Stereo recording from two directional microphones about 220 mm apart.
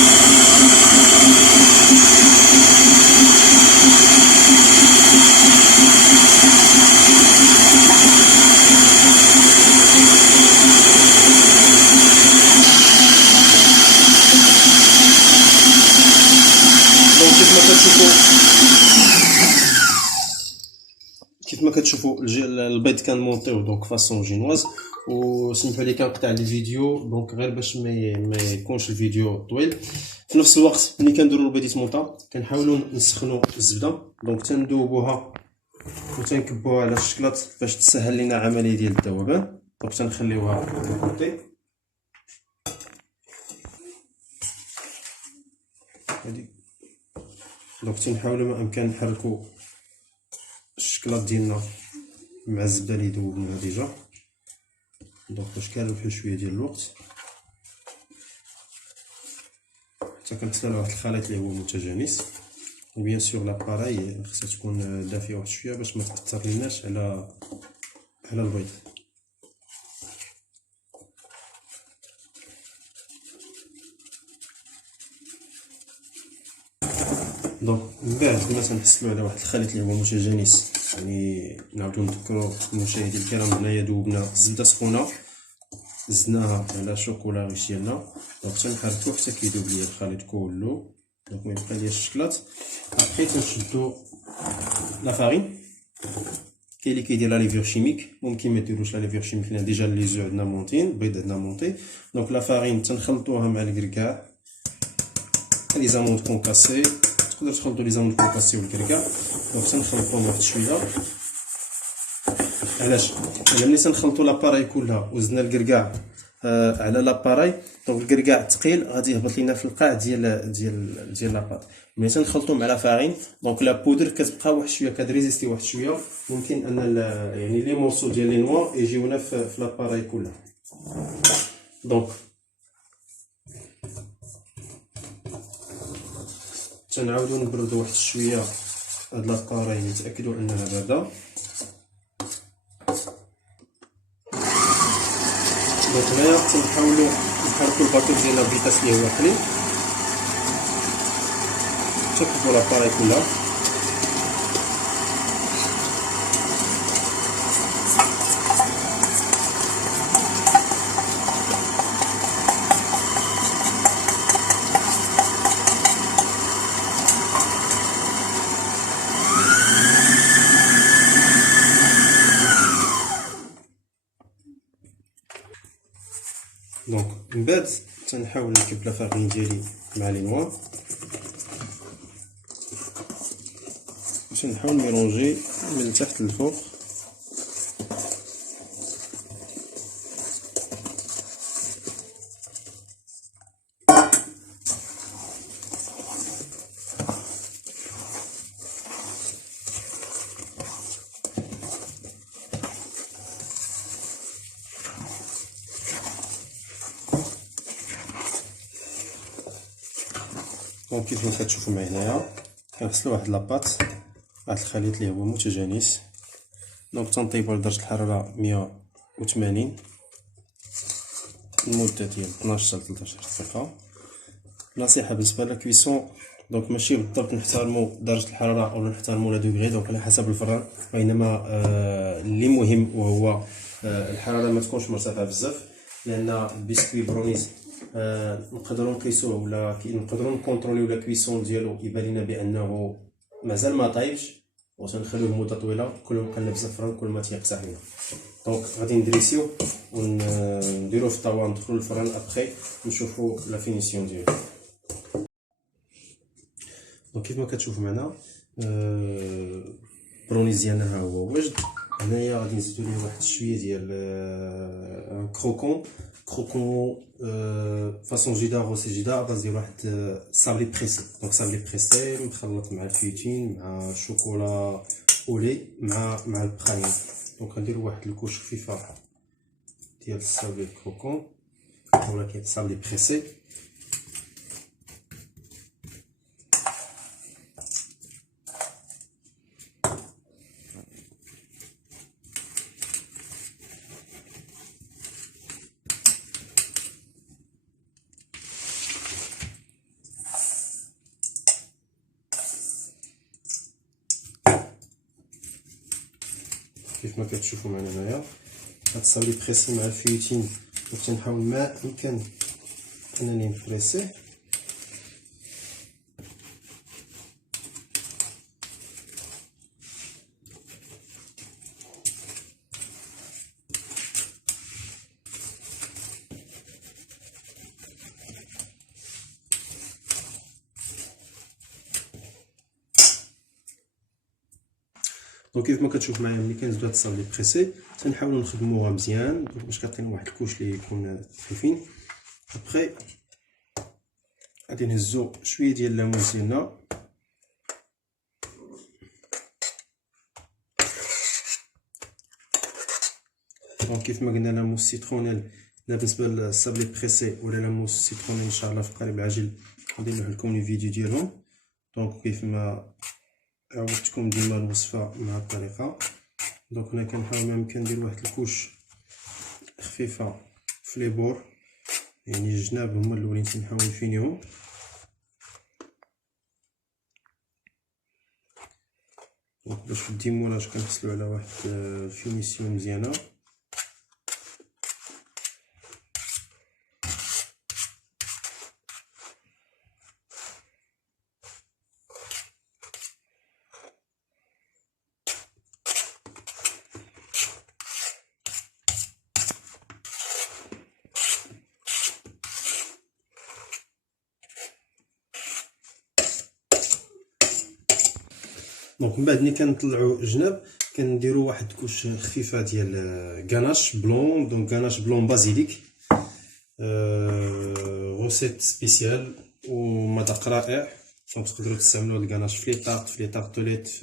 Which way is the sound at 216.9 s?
25° left (ahead or behind).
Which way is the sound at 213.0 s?
15° left (ahead or behind).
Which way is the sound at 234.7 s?
15° left (ahead or behind).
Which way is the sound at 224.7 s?
35° left (ahead or behind).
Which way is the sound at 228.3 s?
35° left (ahead or behind).